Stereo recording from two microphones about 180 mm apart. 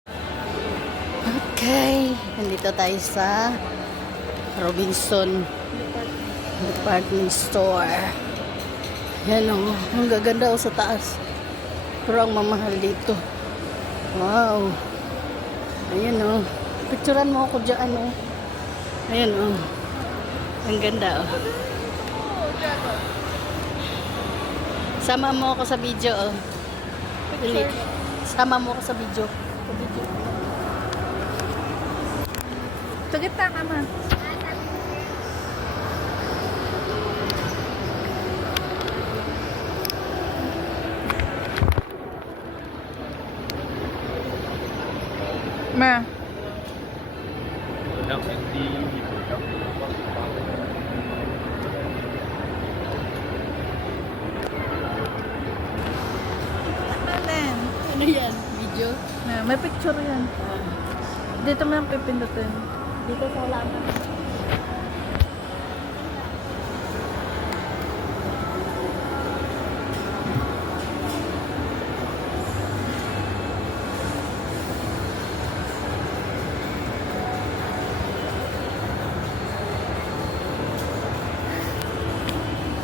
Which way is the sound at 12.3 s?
20° right (ahead or behind).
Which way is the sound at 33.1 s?
Centre (ahead or behind).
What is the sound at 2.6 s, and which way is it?
Speech, 15° right (ahead or behind).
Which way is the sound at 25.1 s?
Centre (ahead or behind).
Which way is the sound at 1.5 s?
5° right (ahead or behind).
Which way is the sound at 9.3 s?
15° right (ahead or behind).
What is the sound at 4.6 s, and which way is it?
Speech, 15° right (ahead or behind).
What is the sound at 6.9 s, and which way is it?
Speech, 10° right (ahead or behind).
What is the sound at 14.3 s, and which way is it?
Speech, 15° right (ahead or behind).